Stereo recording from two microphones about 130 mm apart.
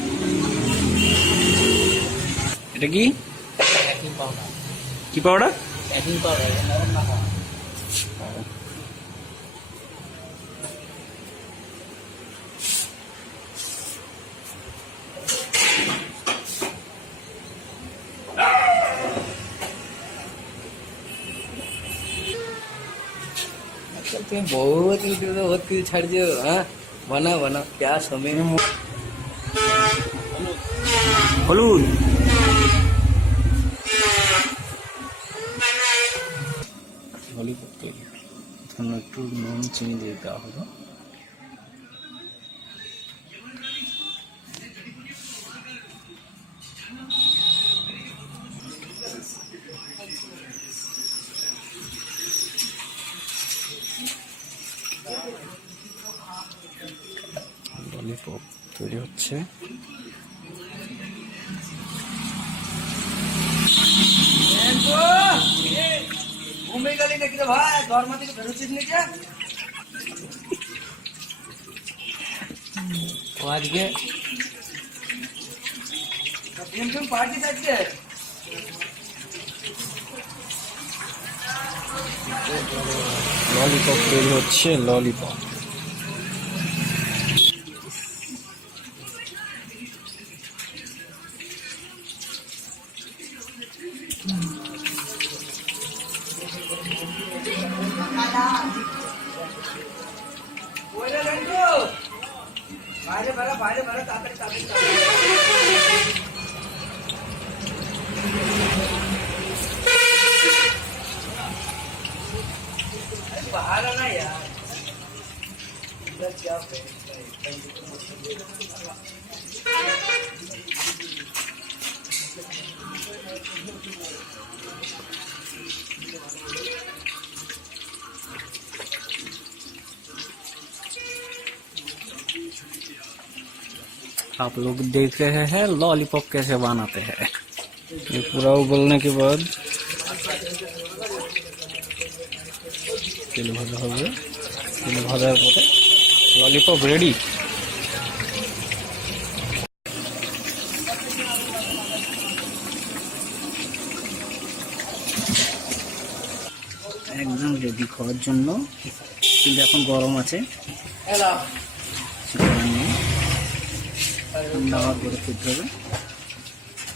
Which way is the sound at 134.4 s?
25° right (ahead or behind).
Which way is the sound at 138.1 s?
Centre (ahead or behind).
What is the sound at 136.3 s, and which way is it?
Speech, 20° right (ahead or behind).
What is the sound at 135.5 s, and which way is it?
Speech, 35° right (ahead or behind).